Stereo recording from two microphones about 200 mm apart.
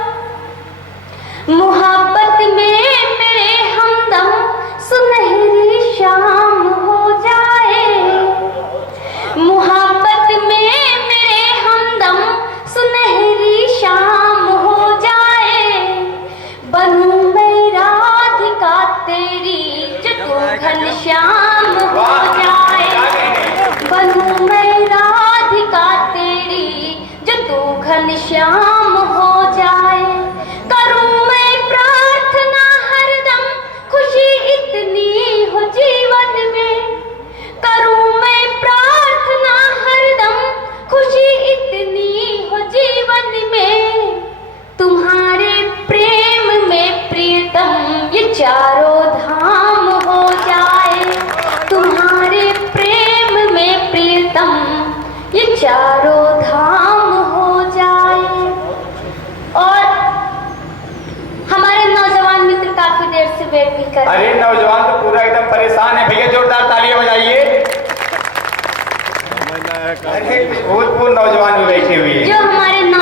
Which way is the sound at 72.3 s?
10° left (ahead or behind).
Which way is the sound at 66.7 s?
10° left (ahead or behind).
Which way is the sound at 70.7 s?
25° left (ahead or behind).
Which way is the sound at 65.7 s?
10° left (ahead or behind).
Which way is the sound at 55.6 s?
20° left (ahead or behind).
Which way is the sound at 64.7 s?
20° left (ahead or behind).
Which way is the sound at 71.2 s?
10° left (ahead or behind).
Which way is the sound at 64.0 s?
20° left (ahead or behind).